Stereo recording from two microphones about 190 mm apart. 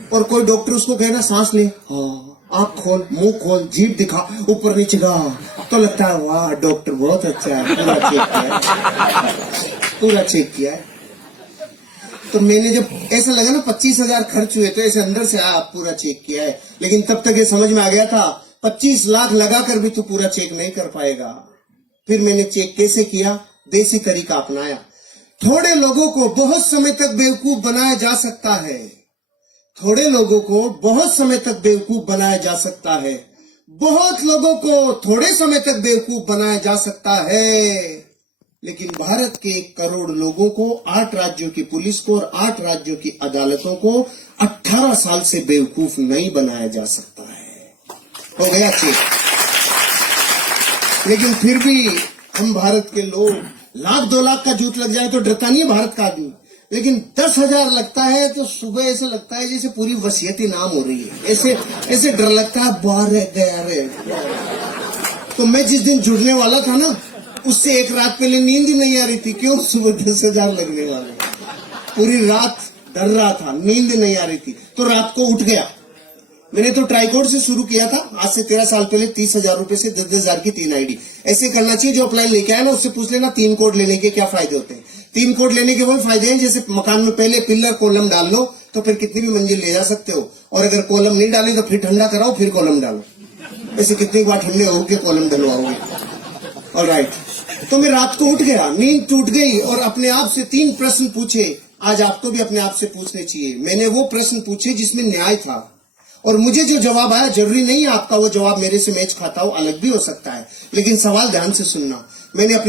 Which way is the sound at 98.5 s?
65° right (ahead or behind).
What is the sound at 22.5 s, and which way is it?
Speech, 80° right.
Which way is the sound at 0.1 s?
75° right (ahead or behind).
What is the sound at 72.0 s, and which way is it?
Speech, 65° right (ahead or behind).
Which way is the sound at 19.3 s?
75° right (ahead or behind).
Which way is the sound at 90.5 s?
65° right (ahead or behind).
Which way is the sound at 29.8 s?
75° right (ahead or behind).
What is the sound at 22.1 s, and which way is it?
Speech, 75° right (ahead or behind).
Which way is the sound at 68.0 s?
60° right (ahead or behind).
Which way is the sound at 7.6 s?
Centre (ahead or behind).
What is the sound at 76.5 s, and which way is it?
Speech, 65° right (ahead or behind).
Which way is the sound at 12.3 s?
70° right (ahead or behind).